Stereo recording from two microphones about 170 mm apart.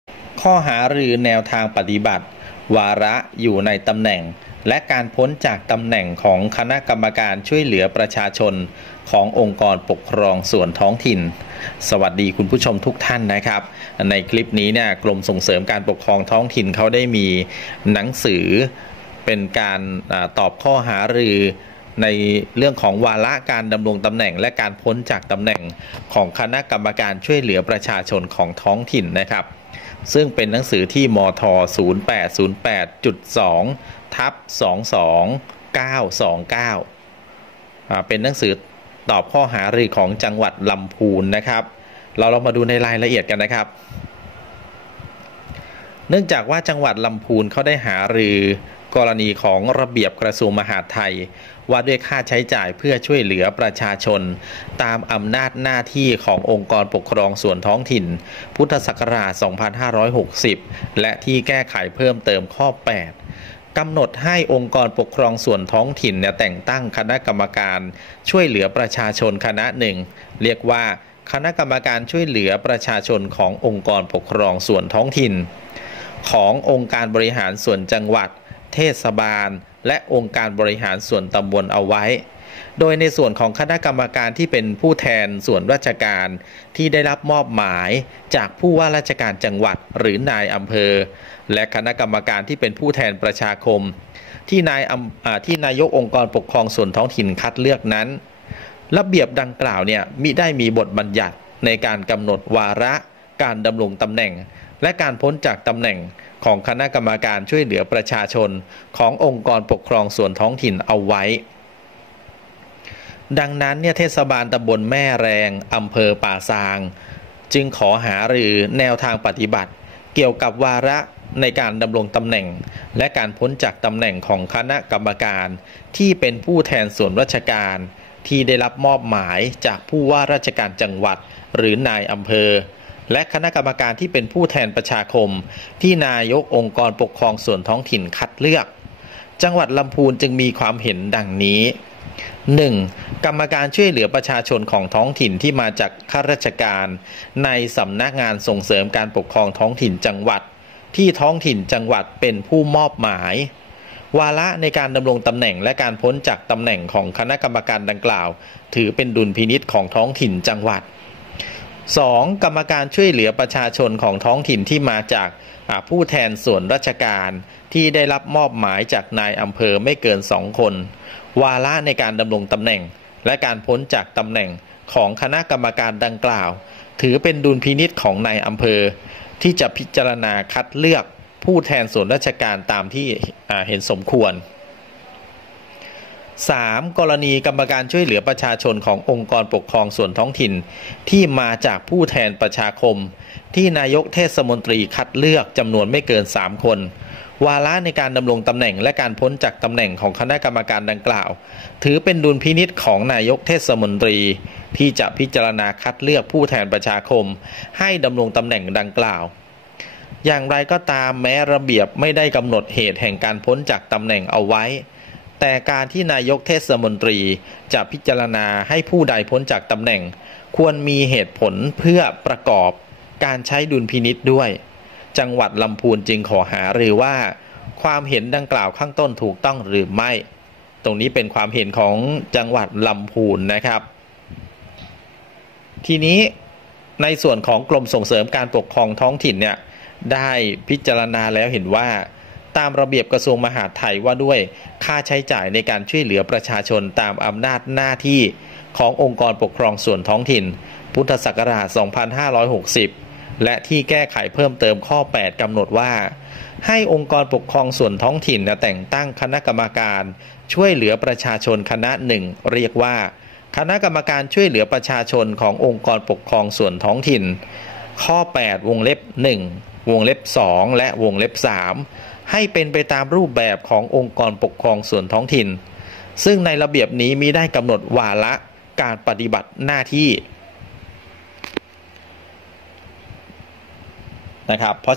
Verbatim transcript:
ข้อหารือแนวทางปฏิบัติวาระอยู่ในตำแหน่งและการพ้นจากตำแหน่งของคณะกรรมการช่วยเหลือประชาชนขององค์กรปกครองส่วนท้องถิ่นสวัสดีคุณผู้ชมทุกท่านนะครับในคลิปนี้เนี่ยกรมส่งเสริมการปกครองท้องถิ่นเขาได้มีหนังสือเป็นการตอบข้อหารือในเรื่องของวาระการดำรงตำแหน่งและการพ้นจากตำแหน่งของคณะกรรมการช่วยเหลือประชาชนของท้องถิ่นนะครับซึ่งเป็นหนังสือที่มท ศูนย์ แปด ศูนย์ แปด จุด สอง ทับ สอง สอง เก้า สอง เก้าอ่าเป็นหนังสือตอบข้อหารือของจังหวัดลำพูนนะครับเราลองมาดูในรายละเอียดกันนะครับเนื่องจากว่าจังหวัดลำพูนเขาได้หารือกรณีของระเบียบกระทรวงมหาดไทยว่าด้วยค่าใช้จ่ายเพื่อช่วยเหลือประชาชนตามอำนาจหน้าที่ขององค์กรปกครองส่วนท้องถิ่นพุทธศักราช สองพันห้าร้อยหกสิบ และที่แก้ไขเพิ่มเติมข้อ แปดกำหนดให้องค์กรปกครองส่วนท้องถิ่นเนี่ยแต่งตั้งคณะกรรมการช่วยเหลือประชาชนคณะหนึ่งเรียกว่าคณะกรรมการช่วยเหลือประชาชนขององค์กรปกครองส่วนท้องถิ่นขององค์การบริหารส่วนจังหวัดเทศบาลและองค์การบริหารส่วนตำบลเอาไว้โดยในส่วนของคณะกรรมการที่เป็นผู้แทนส่วนราชการที่ได้รับมอบหมายจากผู้ว่าราชการจังหวัดหรือนายอำเภอและคณะกรรมการที่เป็นผู้แทนประชาคมที่นายที่นายกองค์กรปกครองส่วนท้องถิ่นคัดเลือกนั้นระเบียบดังกล่าวเนี่ยมิได้มีบทบัญญัติในการกำหนดวาระการดำรงตำแหน่งและการพ้นจากตำแหน่งของคณะกรรมการช่วยเหลือประชาชนขององค์กรปกครองส่วนท้องถิ่นเอาไว้ดังนั้นเนี่ยเทศบาลตำบลแม่แรงอำเภอป่าซางจึงขอหารือแนวทางปฏิบัติเกี่ยวกับวาระในการดำรงตำแหน่งและการพ้นจากตำแหน่งของคณะกรรมการที่เป็นผู้แทนส่วนราชการที่ได้รับมอบหมายจากผู้ว่าราชการจังหวัดหรือนายอำเภอและคณะกรรมการที่เป็นผู้แทนประชาคมที่นายกองค์กรปกครองส่วนท้องถิ่นคัดเลือกจังหวัดลำพูนจึงมีความเห็นดังนี้ หนึ่ง. กรรมการช่วยเหลือประชาชนของท้องถิ่นที่มาจากข้าราชการในสำนักงานส่งเสริมการปกครองท้องถิ่นจังหวัดที่ท้องถิ่นจังหวัดเป็นผู้มอบหมายวาระในการดำรงตำแหน่งและการพ้นจากตำแหน่งของคณะกรรมการดังกล่าวถือเป็นดุลพินิจของท้องถิ่นจังหวัดสอง. กรรมการช่วยเหลือประชาชนของท้องถิ่นที่มาจากผู้แทนส่วนราชการที่ได้รับมอบหมายจากนายอำเภอไม่เกินสองคนวาระในการดำรงตำแหน่งและการพ้นจากตำแหน่งของคณะกรรมการดังกล่าวถือเป็นดุลพินิจของนายอำเภอที่จะพิจารณาคัดเลือกผู้แทนส่วนราชการตามที่เห็นสมควร สาม. กรณีกรรมการช่วยเหลือประชาชนขององค์กรปกครองส่วนท้องถิ่นที่มาจากผู้แทนประชาคมที่นายกเทศมนตรีคัดเลือกจำนวนไม่เกินสามคนวาระในการดำรงตำแหน่งและการพ้นจากตำแหน่งของคณะกรรมการดังกล่าวถือเป็นดุลพินิจของนายกเทศมนตรีที่จะพิจารณาคัดเลือกผู้แทนประชาคมให้ดำรงตำแหน่งดังกล่าวอย่างไรก็ตามแม้ระเบียบไม่ได้กำหนดเหตุแห่งการพ้นจากตำแหน่งเอาไว้แต่การที่นายกเทศมนตรีจะพิจารณาให้ผู้ใดพ้นจากตำแหน่งควรมีเหตุผลเพื่อประกอบการใช้ดุลพินิจด้วยจังหวัดลำพูนจึงขอหารือว่าความเห็นดังกล่าวข้างต้นถูกต้องหรือไม่ตรงนี้เป็นความเห็นของจังหวัดลำพูนนะครับทีนี้ในส่วนของกรมส่งเสริมการปกครองท้องถิ่นเนี่ยได้พิจารณาแล้วเห็นว่าตามระเบียบกระทรวงมหาดไทยว่าด้วยค่าใช้จ่ายในการช่วยเหลือประชาชนตามอำนาจหน้าที่ขององค์กรปกครองส่วนท้องถิ่นพุทธศักราช สองพันห้าร้อยหกสิบ และที่แก้ไขเพิ่มเติมข้อ แปดกำหนดว่าให้องค์กรปกครองส่วนท้องถิ่นแต่งตั้งคณะกรรมการช่วยเหลือประชาชนคณะหนึ่งเรียกว่าคณะกรรมการช่วยเหลือประชาชนขององค์กรปกครองส่วนท้องถิ่นข้อ แปด วงเล็บ หนึ่ง วงเล็บ สอง และวงเล็บ สามให้เป็นไปตามรูปแบบขององค์กรปกครองส่วนท้องถิ่นซึ่งในระเบียบนี้มิได้กำหนดวาระการปฏิบัติหน้าที่นะครับเพราะ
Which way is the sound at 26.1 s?
50° left (ahead or behind).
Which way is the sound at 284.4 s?
40° left (ahead or behind).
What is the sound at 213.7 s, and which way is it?
A man's voice, 50° left (ahead or behind).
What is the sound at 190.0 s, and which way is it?
Speech, 55° left (ahead or behind).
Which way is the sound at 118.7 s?
50° left (ahead or behind).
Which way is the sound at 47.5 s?
60° left (ahead or behind).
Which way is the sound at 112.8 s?
50° left (ahead or behind).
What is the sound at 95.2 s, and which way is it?
A man's voice, 60° left (ahead or behind).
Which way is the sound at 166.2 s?
55° left (ahead or behind).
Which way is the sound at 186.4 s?
50° left (ahead or behind).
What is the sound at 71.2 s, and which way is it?
A man's voice, 60° left (ahead or behind).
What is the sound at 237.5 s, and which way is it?
A man's voice, 55° left (ahead or behind).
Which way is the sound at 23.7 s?
70° left (ahead or behind).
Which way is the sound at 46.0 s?
65° left (ahead or behind).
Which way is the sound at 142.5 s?
55° left (ahead or behind).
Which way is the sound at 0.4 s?
45° left (ahead or behind).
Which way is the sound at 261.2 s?
50° left (ahead or behind).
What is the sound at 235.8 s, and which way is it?
A man's voice, 50° left (ahead or behind).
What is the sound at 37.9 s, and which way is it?
A man's voice, 65° left (ahead or behind).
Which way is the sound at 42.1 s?
60° left (ahead or behind).